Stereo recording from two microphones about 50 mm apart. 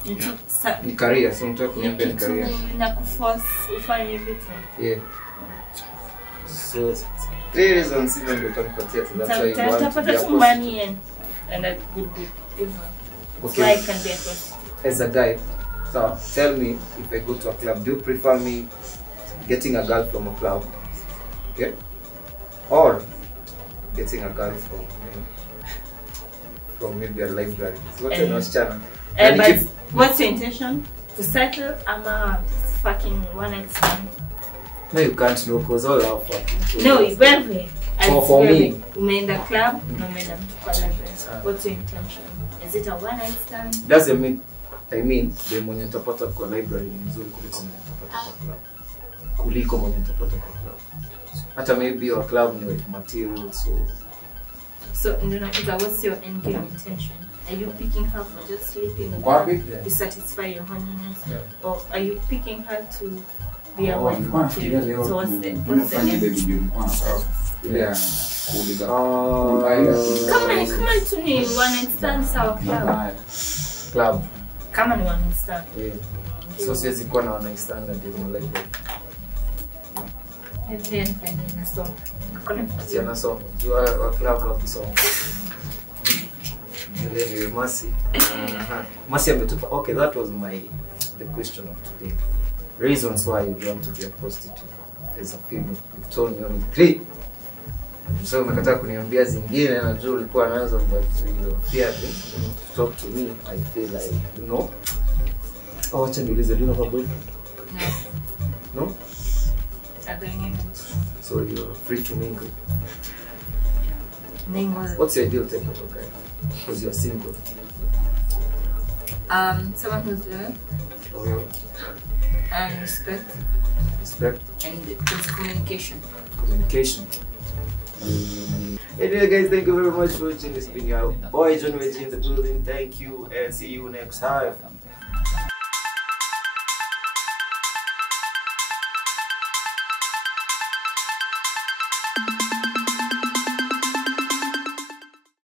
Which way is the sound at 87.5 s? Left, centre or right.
Centre.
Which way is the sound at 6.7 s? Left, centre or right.
Centre.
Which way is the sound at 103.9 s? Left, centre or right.
Centre.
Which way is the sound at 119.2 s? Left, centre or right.
Centre.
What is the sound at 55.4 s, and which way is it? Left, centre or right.
Speech, centre.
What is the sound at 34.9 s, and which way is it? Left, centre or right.
Speech, centre.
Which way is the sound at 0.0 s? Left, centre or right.
Centre.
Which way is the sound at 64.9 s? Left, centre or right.
Centre.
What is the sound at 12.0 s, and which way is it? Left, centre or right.
Speech, centre.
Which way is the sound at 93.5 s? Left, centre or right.
Right.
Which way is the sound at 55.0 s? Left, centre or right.
Centre.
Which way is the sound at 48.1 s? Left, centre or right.
Centre.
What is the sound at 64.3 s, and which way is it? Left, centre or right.
Speech, centre.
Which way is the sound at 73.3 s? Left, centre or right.
Centre.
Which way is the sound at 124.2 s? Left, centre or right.
Centre.